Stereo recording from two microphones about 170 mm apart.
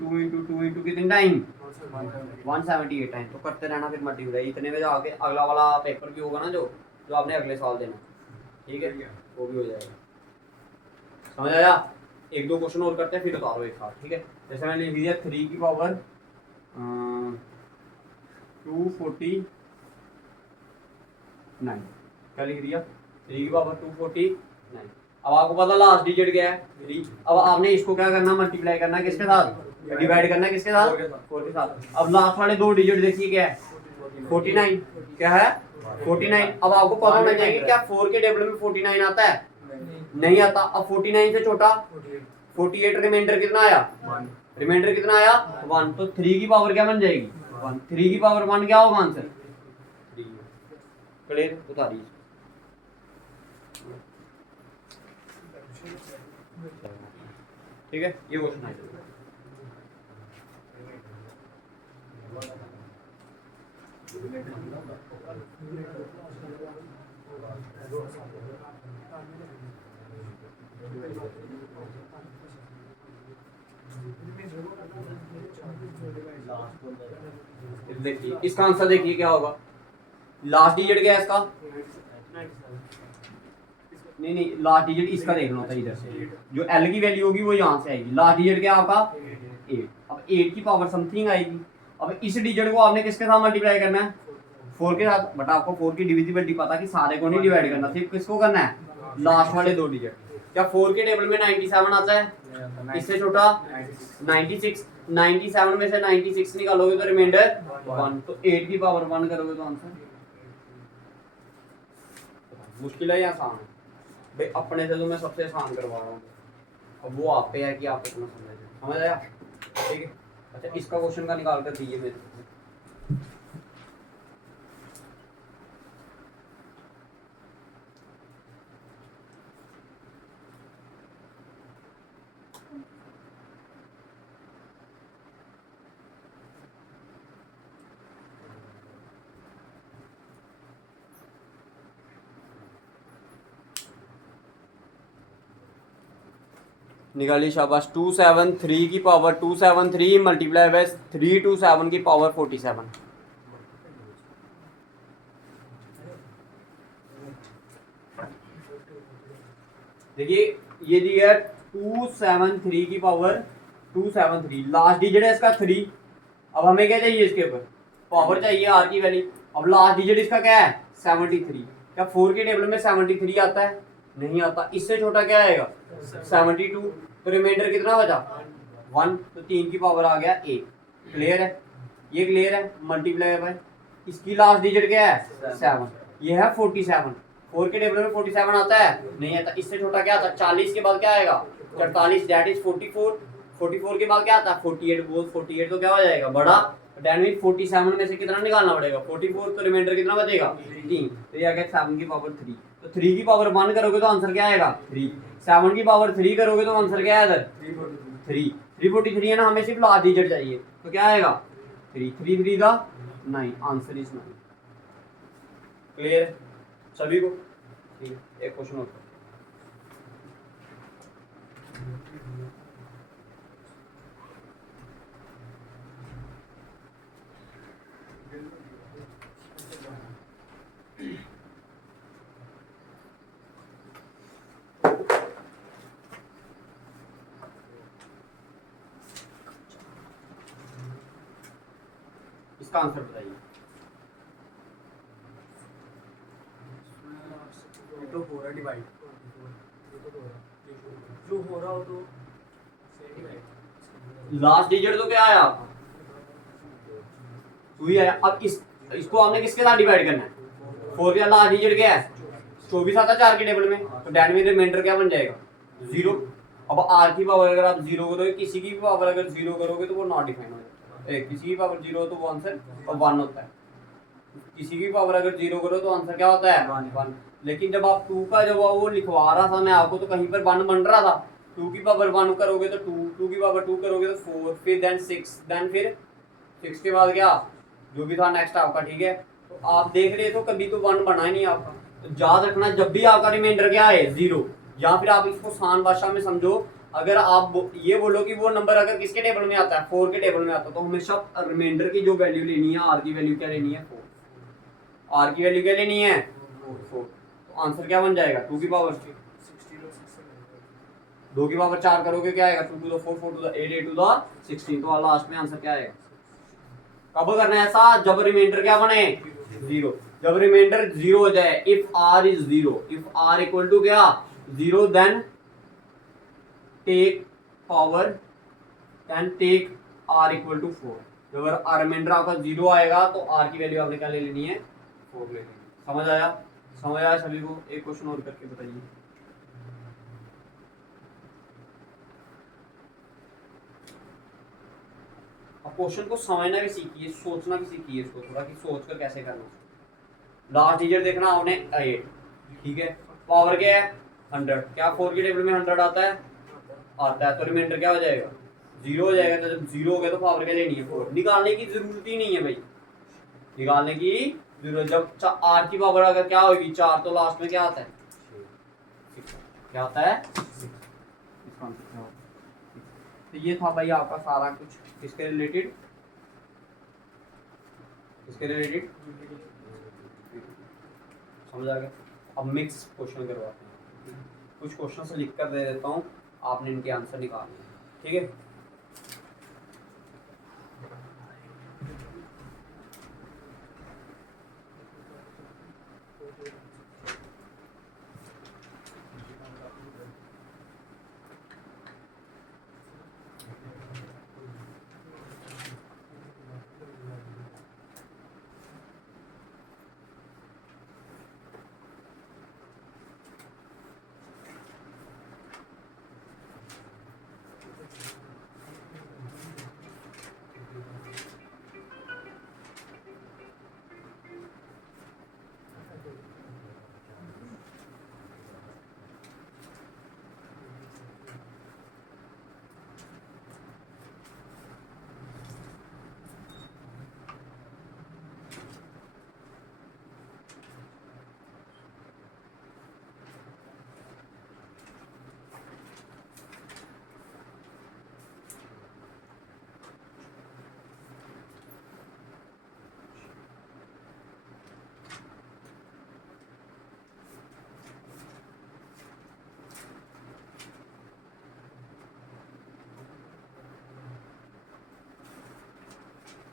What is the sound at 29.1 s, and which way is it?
Speech, 10° left (ahead or behind).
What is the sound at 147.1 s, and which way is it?
Speech, 30° left (ahead or behind).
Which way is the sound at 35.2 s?
15° left (ahead or behind).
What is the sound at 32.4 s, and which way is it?
Speech, 10° left (ahead or behind).